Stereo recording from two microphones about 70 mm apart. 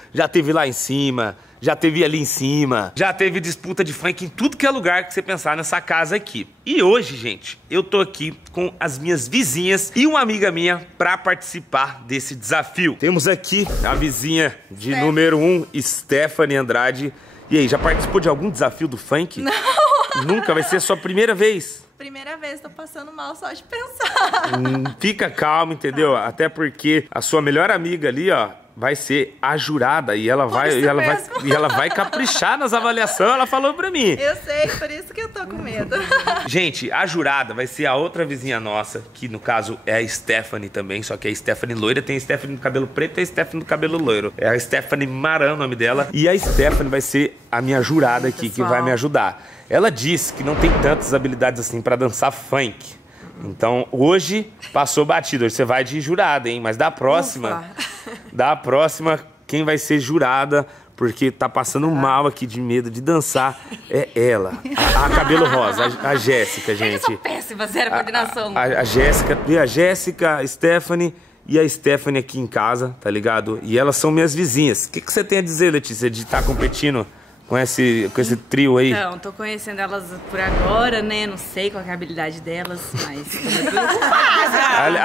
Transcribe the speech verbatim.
Já teve lá em cima, já teve ali em cima, já teve disputa de funk em tudo que é lugar que você pensar nessa casa aqui. E hoje, gente, eu tô aqui com as minhas vizinhas e uma amiga minha pra participar desse desafio. Temos aqui a vizinha de é. número um, Stephanie Andrade. E aí, já participou de algum desafio do funk? Não! Nunca? Vai ser a sua primeira vez? Primeira vez, tô passando mal só de pensar. Hum, fica calma, entendeu? Tá. Até porque a sua melhor amiga ali, ó, vai ser a jurada e ela vai, e ela vai, e ela vai caprichar nas avaliações, ela falou pra mim. Eu sei, por isso que eu tô com medo. Gente, a jurada vai ser a outra vizinha nossa, que no caso é a Stephanie também, só que a Stephanie loira, tem a Stephanie do cabelo preto e a Stephanie do cabelo loiro. É a Stephanie Maran o nome dela. E a Stephanie vai ser a minha jurada aqui, pessoal, que vai me ajudar. Ela disse que não tem tantas habilidades assim pra dançar funk. Então, hoje passou batido. Hoje você vai de jurada, hein? Mas da próxima, da próxima, quem vai ser jurada, porque tá passando mal aqui de medo de dançar, é ela. A, a cabelo rosa, a, a Jéssica, gente. Eu sou péssima, zero coordenação. A, a, a Jéssica, a Jéssica, a Stephanie e a Stephanie aqui em casa, tá ligado? E elas são minhas vizinhas. O que, que você tem a dizer, Letícia, de estar competindo com esse, com esse trio aí? Então, tô conhecendo elas por agora, né? Não sei qual é a habilidade delas, mas...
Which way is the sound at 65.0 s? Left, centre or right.
Centre.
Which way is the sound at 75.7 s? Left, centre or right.
Centre.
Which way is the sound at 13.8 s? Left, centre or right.
Left.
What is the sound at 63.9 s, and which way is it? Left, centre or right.
A man's voice, centre.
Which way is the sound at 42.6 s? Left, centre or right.
Centre.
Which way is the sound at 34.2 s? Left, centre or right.
Centre.